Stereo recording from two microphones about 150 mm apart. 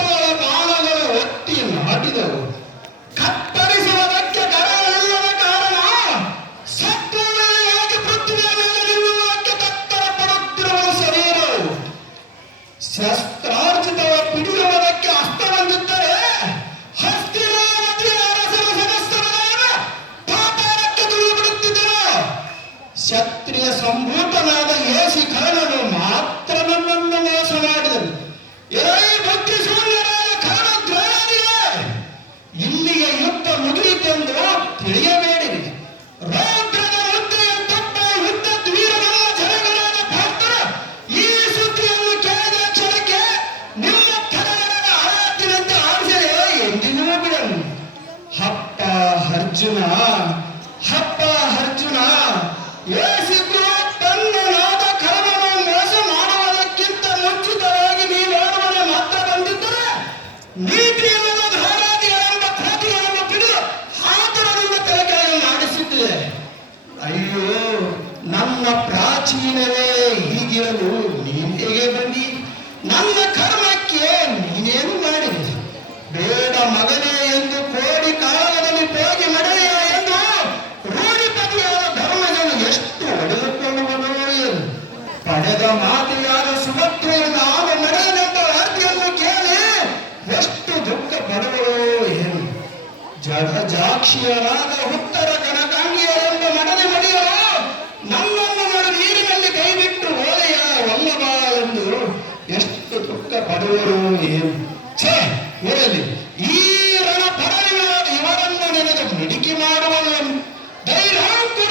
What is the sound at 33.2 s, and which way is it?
Music, 20° left (ahead or behind).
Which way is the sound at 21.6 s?
20° left (ahead or behind).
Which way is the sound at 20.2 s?
20° left (ahead or behind).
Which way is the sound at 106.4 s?
25° left (ahead or behind).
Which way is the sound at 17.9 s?
20° left (ahead or behind).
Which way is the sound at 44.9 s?
20° left (ahead or behind).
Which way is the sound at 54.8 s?
20° left (ahead or behind).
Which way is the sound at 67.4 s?
20° left (ahead or behind).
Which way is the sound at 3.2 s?
25° left (ahead or behind).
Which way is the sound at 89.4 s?
20° left (ahead or behind).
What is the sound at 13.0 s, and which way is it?
Music, 25° left (ahead or behind).